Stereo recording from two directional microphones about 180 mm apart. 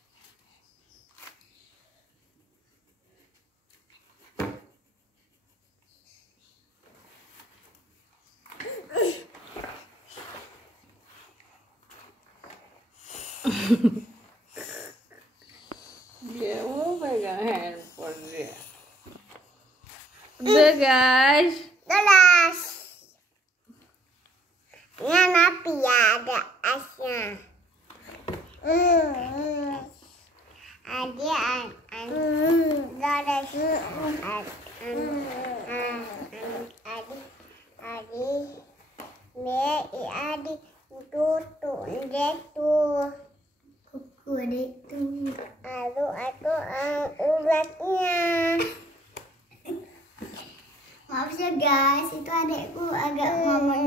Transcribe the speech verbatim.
Yeah, oh my god, hand for there. The guys. The last. Yan na piada asya. Hmm. Adi an an. Garas an an adi adi. Me adi tu tu de tu. Kukude tu. Aduh aku uratnya. Maaf ya guys, itu adekku agak ngomong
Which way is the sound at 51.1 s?
65° left (ahead or behind).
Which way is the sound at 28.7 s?
80° left.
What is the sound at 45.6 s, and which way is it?
Babbling, 10° left (ahead or behind).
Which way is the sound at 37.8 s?
15° left (ahead or behind).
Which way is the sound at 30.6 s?
Centre (ahead or behind).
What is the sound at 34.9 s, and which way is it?
A child's voice, 5° left (ahead or behind).